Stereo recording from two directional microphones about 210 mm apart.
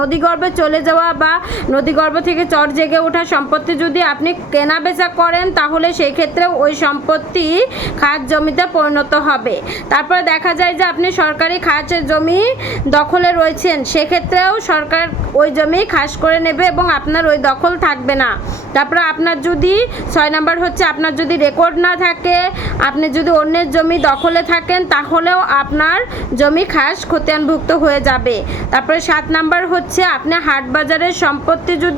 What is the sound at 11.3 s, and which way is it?
A woman's voice, 10° left (ahead or behind).